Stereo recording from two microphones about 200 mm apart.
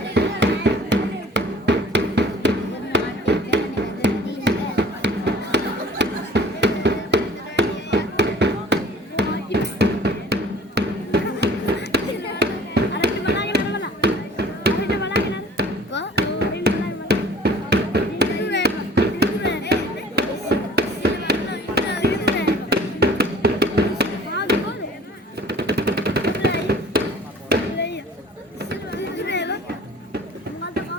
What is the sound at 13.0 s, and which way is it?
Music, 55° right (ahead or behind).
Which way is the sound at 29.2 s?
60° left (ahead or behind).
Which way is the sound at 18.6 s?
55° right (ahead or behind).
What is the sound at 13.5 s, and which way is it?
Chop, 55° right (ahead or behind).